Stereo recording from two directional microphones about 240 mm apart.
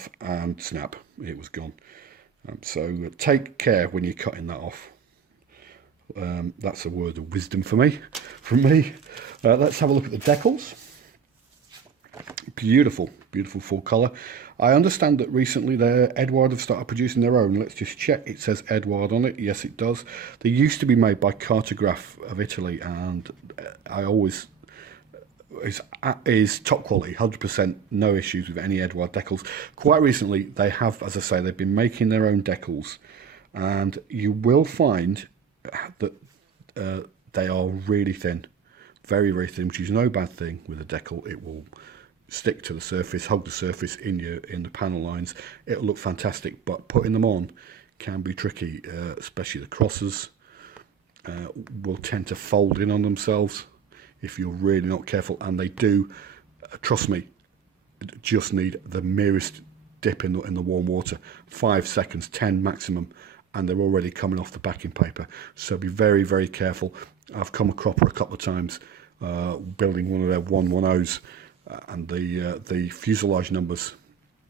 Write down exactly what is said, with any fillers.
and snap, it was gone. Um, so take care when you're cutting that off. Um, that's a word of wisdom for me, from me. Uh, let's have a look at the decals. Beautiful, beautiful full colour. I understand that recently the Eduard have started producing their own. Let's just check. It says Eduard on it. Yes, it does. They used to be made by Cartograph of Italy, and I always is is top quality, one hundred percent, no issues with any Eduard decals. Quite recently, they have, as I say, they've been making their own decals, and you will find that uh, they are really thin, very, very thin, which is no bad thing with a decal. It will stick to the surface, hug the surface in your in the panel lines. It'll look fantastic, but putting them on can be tricky, uh, especially the crosses uh, will tend to fold in on themselves if you're really not careful, and they do, uh, trust me, just need the merest dip in the, in the warm water, five seconds, ten maximum, and they're already coming off the backing paper. So be very, very careful. I've come a cropper a couple of times uh, building one of their one ten s, uh, and the uh, the fuselage numbers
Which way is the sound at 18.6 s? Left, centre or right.
Right.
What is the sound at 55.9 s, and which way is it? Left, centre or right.
Speech, right.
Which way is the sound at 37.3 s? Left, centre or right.
Right.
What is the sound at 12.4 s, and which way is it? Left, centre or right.
Speech, right.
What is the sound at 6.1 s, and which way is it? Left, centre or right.
Speech, right.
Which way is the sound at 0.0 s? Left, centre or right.
Right.